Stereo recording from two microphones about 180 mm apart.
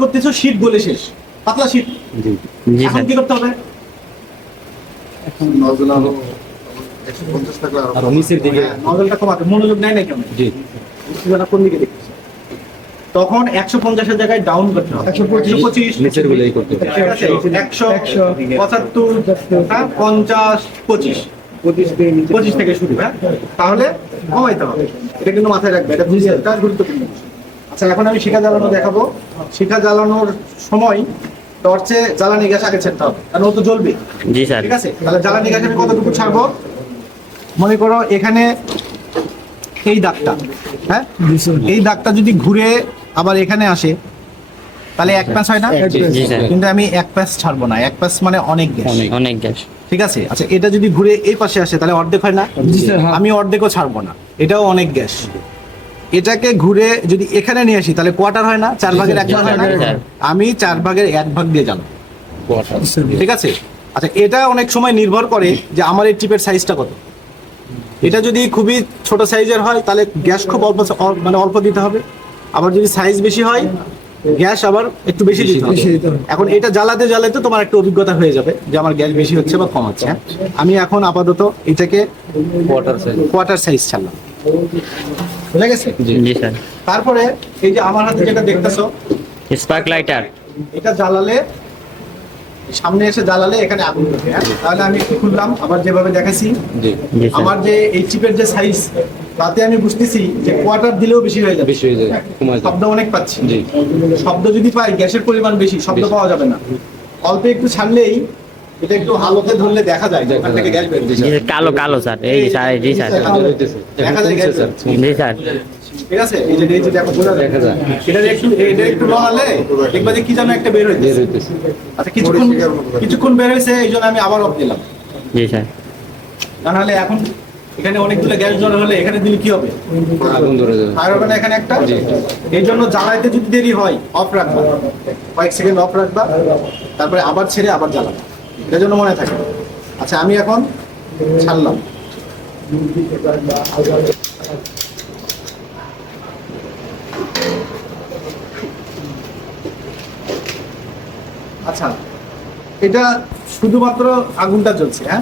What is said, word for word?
করতেছো শীত গলে শেষ, পাতলা শীত। এখন কি করতে হবে? এখন নজল আলো একশো পঞ্চাশ টাকা আর নিচের দিকে নজলটা কমাতে মনোযোগ নাই না কেন? জি, এটা কোন দিকে দেখতেছ? তখন একশো পঞ্চাশ এর জায়গায় ডাউন করতে হবে, একশো পঁচিশ নিচের গুলোই করতে হবে, একশো পঁচাত্তর পঞ্চাশ পঁচিশ পঁচিশ থেকে শুরু। হ্যাঁ, তাহলে কমাইতে হবে, এটা কিন্তু মাথায় রাখবে, এটা বুঝে এটা গুরুত্বপূর্ণ। আচ্ছা, এখন আমি শিখা জ্বালানো দেখাবো। শিখা জ্বালানোর সময় টর্চে জ্বালানি গ্যাস আগে ছেড়তে হবে, কারণ ও তো জ্বলবে। জি স্যার, ঠিক আছে। তাহলে জ্বালানি গ্যাস আমি কতটুকু ছাড়বো? মনে করো এখানে এই দাগটা, হ্যাঁ এই দাগটা যদি ঘুরে আবার এখানে আসে তাহলে এক প্যাচ হয় না? কিন্তু আমি এক প্যাচ ছাড়বো না, এক প্যাচ মানে অনেক গ্যাস, অনেক গ্যাস, ঠিক আছে। আচ্ছা, এটা যদি ঘুরে এই পাশে আসে তাহলে অর্ধেক হয় না? আমি অর্ধেকও ছাড়বো না, এটাও অনেক গ্যাস। এটাকে ঘুরে যদি এখানে নিয়ে আসি তাহলে কোয়ার্টার হয় না? চার ভাগের এক ভাগ হয় না? আমি চার ভাগের এক ভাগ দিয়ে জ্বালাবো, ঠিক আছে। আচ্ছা, এটা অনেক সময় নির্ভর করে যে আমার এই টিপের সাইজটা কত। এটা যদি খুবই ছোট সাইজের হয় তাহলে গ্যাস খুব অল্প, মানে অল্প দিতে হবে। আবার যদি সাইজ বেশি হয় গ্যাস আবার একটু বেশি দিতে হবে। এখন এটা জ্বালাতে জ্বালাতে তোমার একটা অভিজ্ঞতা হয়ে যাবে যে আমার গ্যাস বেশি হচ্ছে বা কম হচ্ছে। আমি এখন আপাতত এটাকে কোয়ার্টার সাইজ কোয়ার্টার সাইজ ছাড়লাম, বুঝা গেছে? জি স্যার। তারপরে এই যে আমার হাতে যেটা দেখতেছো স্পার্ক লাইটার, এটা জ্বালালে সামনে এসে জ্বালালে এখানে আগুন ধরবে। তাহলে আমি একটু খুললাম, আবার যেভাবে দেখাচ্ছি আমার যে এই চিপের যে সাইজ তাতে আমি বুঝতেছি যে কোয়ার্টার দিলেও বেশি হয়ে যাবে, বেশি হয়ে যায়, শব্দ অনেক পাচ্ছি। জি, শব্দ যদি পাই গ্যাসের পরিমাণ বেশি, শব্দ পাওয়া যাবে না। অল্প একটু ছাড়লেই এটা একটু আলোতে ধরলে দেখা যায় যে ওখান থেকে গ্যাস বের হচ্ছে। কালো কালো স্যার, এই স্যার, জি স্যার, দেখা যায় গ্যাস, জি স্যার, ঠিক আছে। এই যে এই যে দেখো বোঝা দেখা যায়, এটা একটু এটা একটু লড়ালে দেখবা যে কি যেন একটা বের হইতেছে। আচ্ছা, কিছুক্ষণ কিছুক্ষণ বের হইছে, এইজন্য আমি আবার অফ দিলাম। জি স্যার। তাহলে এখন এখানে অনেকগুলো গ্যাস জড়ো হলে এখানে দিলে কি হবে? আগুন ধরে যাবে। আর ওখানে এখানে একটা, এইজন্য জ্বালাইতে যদি দেরি হয় অফ রাখবা, কয়েক সেকেন্ড অফ রাখবা, তারপরে আবার ছেড়ে আবার জ্বালাবা, এটার জন্য মনে থাকে। আচ্ছা, আমি এখন ছাড়লাম। আচ্ছা, এটা শুধুমাত্র আগুনটা জ্বলছে, হ্যাঁ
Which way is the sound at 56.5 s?
10° left (ahead or behind).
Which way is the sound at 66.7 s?
5° right (ahead or behind).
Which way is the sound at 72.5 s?
Centre (ahead or behind).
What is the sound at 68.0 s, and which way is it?
A man's voice, 5° left (ahead or behind).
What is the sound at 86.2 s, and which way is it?
A man's voice, centre (ahead or behind).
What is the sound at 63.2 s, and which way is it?
Speech, 5° left (ahead or behind).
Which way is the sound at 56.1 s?
5° right (ahead or behind).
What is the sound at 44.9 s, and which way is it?
Speech, 5° left (ahead or behind).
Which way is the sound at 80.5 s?
5° left (ahead or behind).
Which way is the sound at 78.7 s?
Centre (ahead or behind).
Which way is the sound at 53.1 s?
5° left (ahead or behind).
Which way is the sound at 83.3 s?
5° left (ahead or behind).